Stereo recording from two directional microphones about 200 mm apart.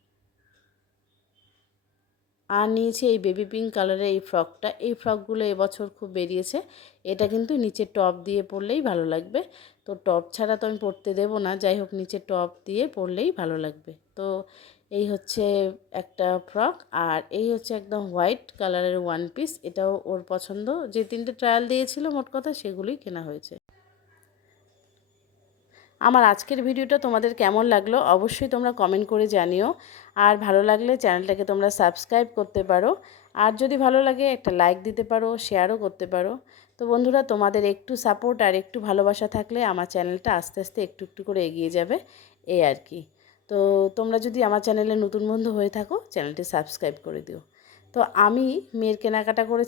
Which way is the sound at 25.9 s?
35° left (ahead or behind).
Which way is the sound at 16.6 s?
30° left (ahead or behind).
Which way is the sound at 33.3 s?
30° left (ahead or behind).